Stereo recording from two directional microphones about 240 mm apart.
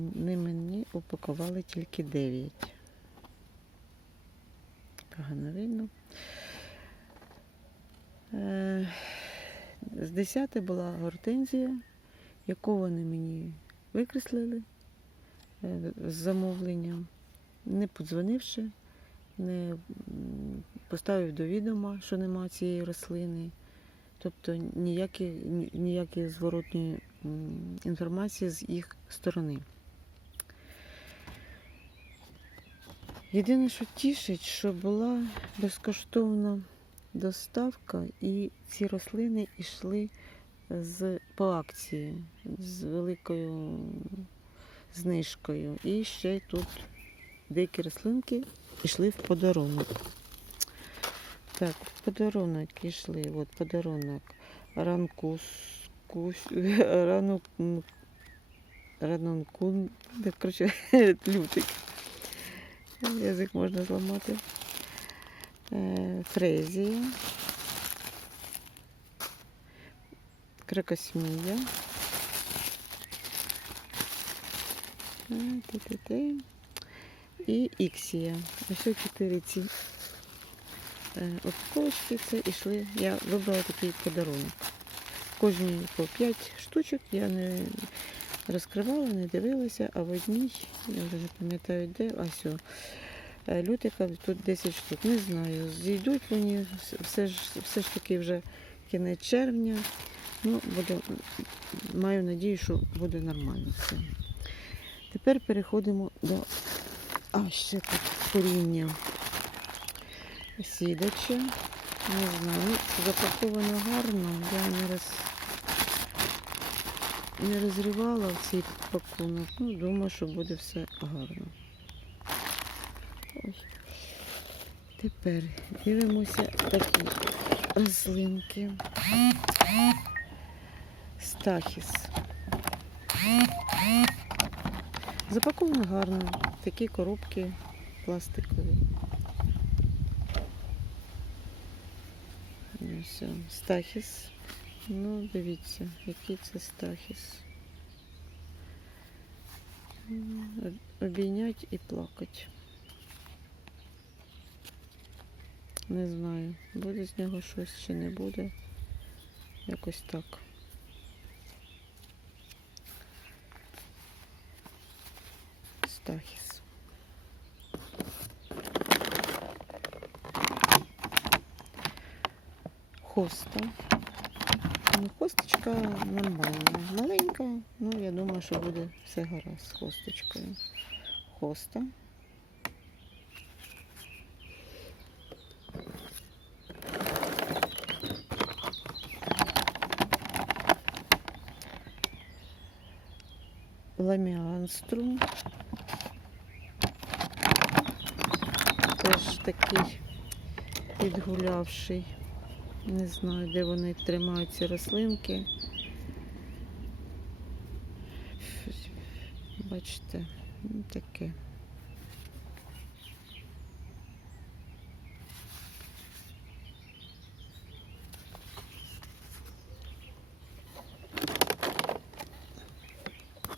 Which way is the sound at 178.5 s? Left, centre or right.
Right.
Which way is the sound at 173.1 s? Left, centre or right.
Centre.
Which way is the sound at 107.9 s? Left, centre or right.
Centre.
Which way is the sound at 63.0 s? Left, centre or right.
Centre.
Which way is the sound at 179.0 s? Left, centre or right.
Centre.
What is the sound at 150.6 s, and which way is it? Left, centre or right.
Speech, centre.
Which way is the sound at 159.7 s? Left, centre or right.
Centre.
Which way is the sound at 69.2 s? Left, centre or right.
Centre.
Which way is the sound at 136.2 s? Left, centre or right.
Centre.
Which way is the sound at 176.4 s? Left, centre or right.
Centre.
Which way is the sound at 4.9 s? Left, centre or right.
Centre.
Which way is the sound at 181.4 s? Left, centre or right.
Centre.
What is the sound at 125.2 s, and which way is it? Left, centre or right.
Speech, left.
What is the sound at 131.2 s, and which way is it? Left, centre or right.
Speech, centre.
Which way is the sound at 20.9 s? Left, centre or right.
Centre.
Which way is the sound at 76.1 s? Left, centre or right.
Centre.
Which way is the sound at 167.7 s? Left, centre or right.
Centre.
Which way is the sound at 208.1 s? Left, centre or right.
Centre.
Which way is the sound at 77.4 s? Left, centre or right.
Centre.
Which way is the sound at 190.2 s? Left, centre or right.
Centre.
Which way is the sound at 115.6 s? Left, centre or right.
Centre.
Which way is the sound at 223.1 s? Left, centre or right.
Right.